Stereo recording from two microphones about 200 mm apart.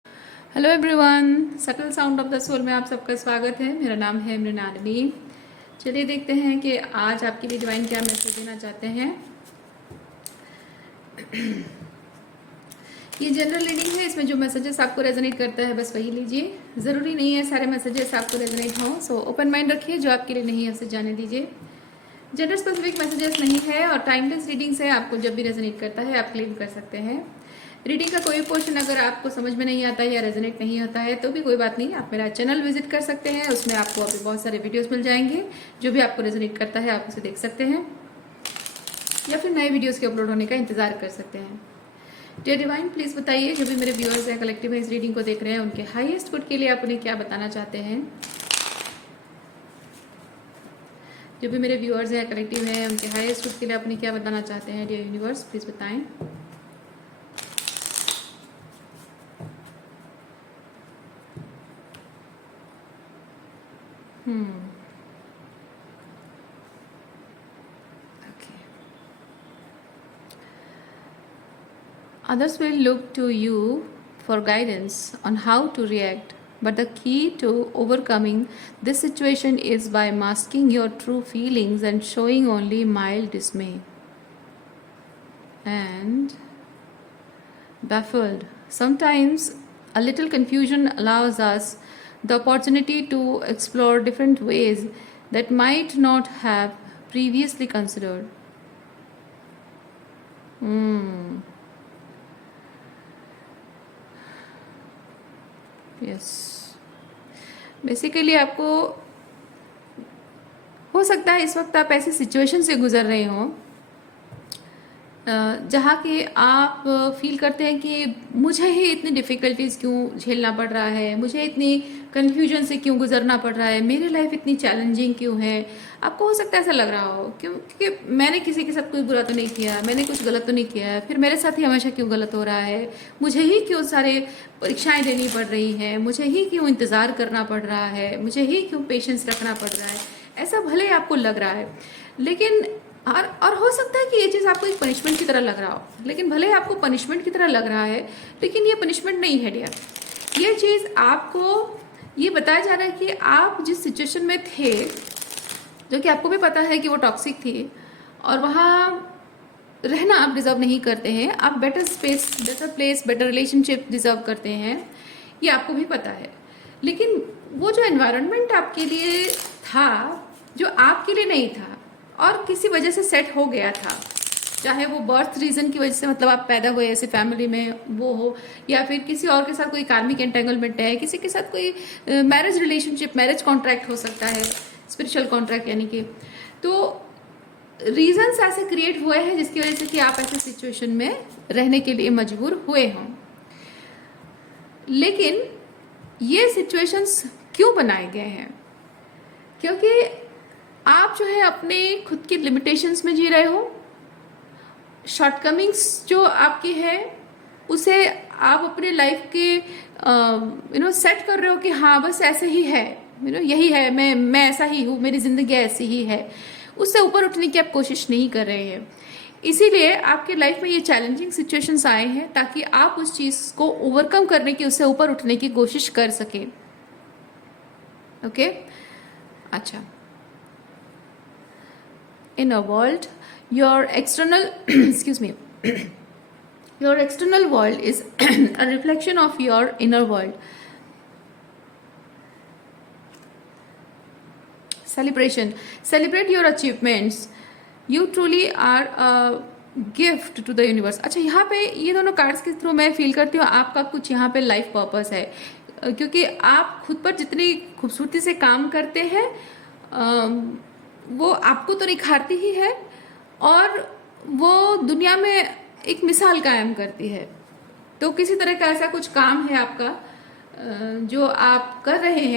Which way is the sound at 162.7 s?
50° left (ahead or behind).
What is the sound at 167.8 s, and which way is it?
A woman's voice, 55° left (ahead or behind).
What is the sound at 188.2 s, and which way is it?
A woman's voice, 60° left (ahead or behind).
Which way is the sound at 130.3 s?
55° left (ahead or behind).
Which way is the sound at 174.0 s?
30° left (ahead or behind).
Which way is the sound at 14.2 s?
55° left (ahead or behind).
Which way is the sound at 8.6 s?
55° left (ahead or behind).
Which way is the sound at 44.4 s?
55° left (ahead or behind).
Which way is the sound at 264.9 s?
55° left (ahead or behind).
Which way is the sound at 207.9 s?
55° left (ahead or behind).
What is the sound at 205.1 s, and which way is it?
A woman's voice, 60° left (ahead or behind).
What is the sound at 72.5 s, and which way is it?
A woman's voice, 60° left (ahead or behind).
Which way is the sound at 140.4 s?
55° left (ahead or behind).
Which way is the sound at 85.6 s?
60° left (ahead or behind).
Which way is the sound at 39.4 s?
60° left (ahead or behind).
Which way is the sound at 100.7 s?
60° left (ahead or behind).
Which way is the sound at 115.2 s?
60° left (ahead or behind).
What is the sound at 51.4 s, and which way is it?
A woman's voice, 60° left (ahead or behind).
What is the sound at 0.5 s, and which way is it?
A woman's voice, 50° left (ahead or behind).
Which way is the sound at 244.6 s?
55° left (ahead or behind).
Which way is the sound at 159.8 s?
60° left (ahead or behind).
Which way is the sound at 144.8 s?
55° left (ahead or behind).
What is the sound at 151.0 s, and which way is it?
A woman's voice, 55° left (ahead or behind).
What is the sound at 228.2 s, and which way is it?
A woman's voice, 60° left (ahead or behind).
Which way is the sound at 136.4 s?
60° left (ahead or behind).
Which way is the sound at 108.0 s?
55° left (ahead or behind).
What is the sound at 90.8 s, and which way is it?
A woman's voice, 60° left (ahead or behind).